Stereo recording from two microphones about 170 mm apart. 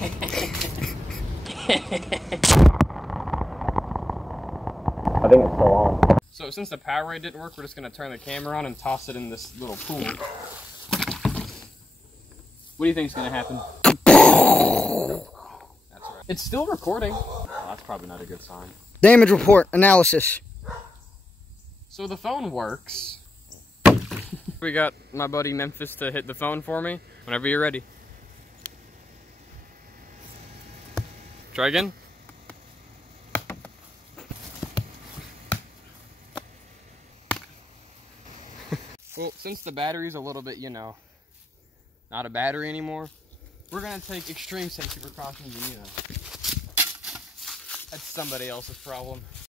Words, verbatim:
I think it's still on. So since the Powerade didn't work, we're just going to turn the camera on and toss it in this little pool. What do you think is going to happen? That's right. It's still recording. Oh, that's probably not a good sign. Damage report analysis. So the phone works. We got my buddy Memphis to hit the phone for me whenever you're ready. Try again. Well, since the battery's a little bit, you know, not a battery anymore, we're gonna take extreme safety precautions and, you know, that's somebody else's problem.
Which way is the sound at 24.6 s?
10° left (ahead or behind).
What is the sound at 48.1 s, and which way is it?
Speech, 10° left (ahead or behind).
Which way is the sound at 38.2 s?
45° right (ahead or behind).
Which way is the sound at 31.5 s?
5° right (ahead or behind).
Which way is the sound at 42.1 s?
10° right (ahead or behind).